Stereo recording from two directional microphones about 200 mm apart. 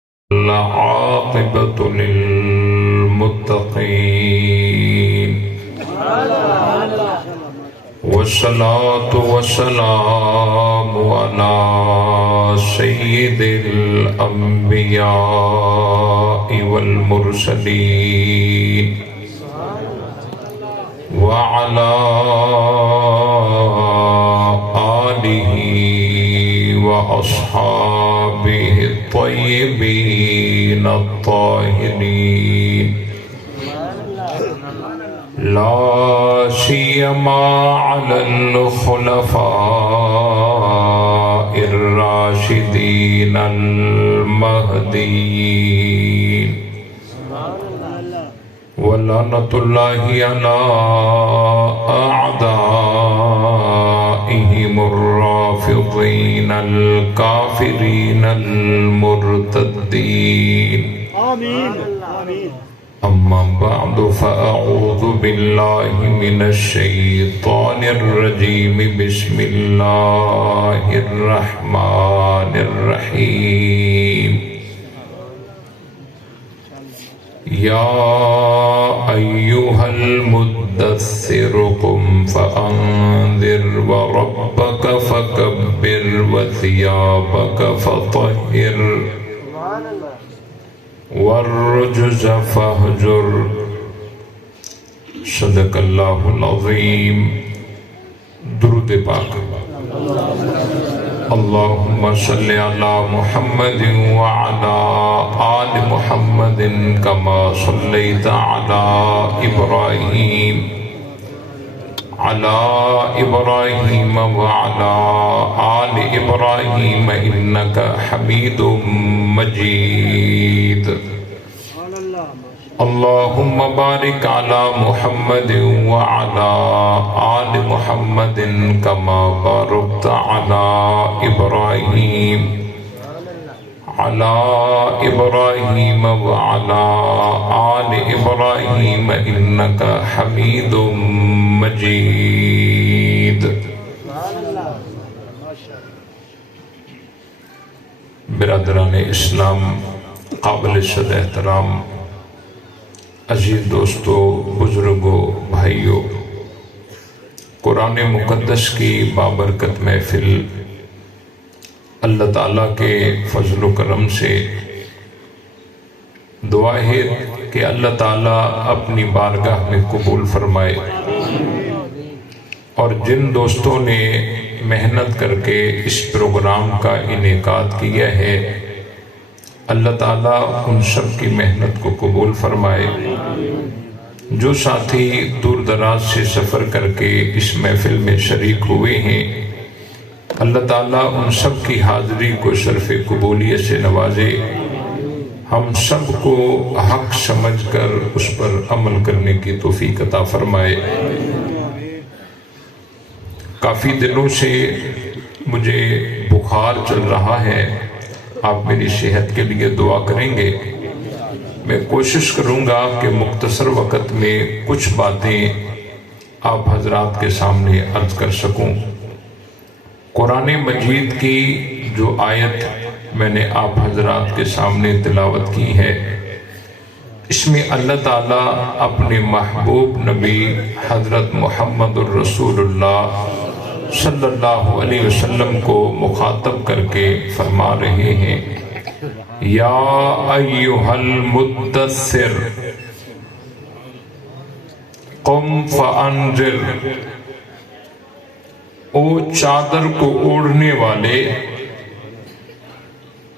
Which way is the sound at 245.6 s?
Centre (ahead or behind).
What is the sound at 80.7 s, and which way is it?
Speech, centre (ahead or behind).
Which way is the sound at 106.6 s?
Centre (ahead or behind).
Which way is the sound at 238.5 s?
50° right (ahead or behind).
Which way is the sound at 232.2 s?
Centre (ahead or behind).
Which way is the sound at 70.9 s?
Centre (ahead or behind).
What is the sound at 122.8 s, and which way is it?
Mantra, centre (ahead or behind).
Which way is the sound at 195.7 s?
Centre (ahead or behind).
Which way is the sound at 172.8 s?
Centre (ahead or behind).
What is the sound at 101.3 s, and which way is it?
Speech, centre (ahead or behind).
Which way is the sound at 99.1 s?
40° right (ahead or behind).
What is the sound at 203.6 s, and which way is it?
A man's voice, centre (ahead or behind).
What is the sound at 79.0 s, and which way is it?
Music, centre (ahead or behind).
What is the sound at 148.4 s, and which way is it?
A man's voice, centre (ahead or behind).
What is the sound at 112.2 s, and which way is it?
Speech, centre (ahead or behind).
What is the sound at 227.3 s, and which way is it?
A man's voice, centre (ahead or behind).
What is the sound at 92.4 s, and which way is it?
Speech, centre (ahead or behind).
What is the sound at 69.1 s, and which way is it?
Mantra, centre (ahead or behind).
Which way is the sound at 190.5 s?
Centre (ahead or behind).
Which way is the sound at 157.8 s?
Centre (ahead or behind).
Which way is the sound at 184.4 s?
Centre (ahead or behind).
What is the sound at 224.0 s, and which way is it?
A man's voice, centre (ahead or behind).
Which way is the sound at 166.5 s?
Centre (ahead or behind).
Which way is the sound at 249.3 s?
Centre (ahead or behind).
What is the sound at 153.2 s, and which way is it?
A man's voice, centre (ahead or behind).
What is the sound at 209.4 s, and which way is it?
A man's voice, centre (ahead or behind).